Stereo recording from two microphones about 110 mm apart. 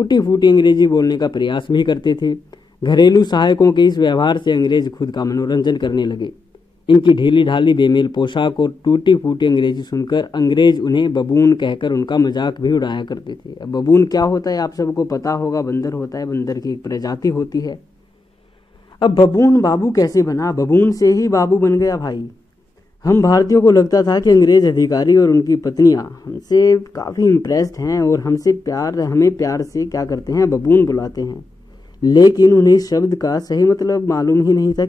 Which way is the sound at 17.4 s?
35° left (ahead or behind).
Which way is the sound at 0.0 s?
35° left (ahead or behind).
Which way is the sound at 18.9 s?
45° left (ahead or behind).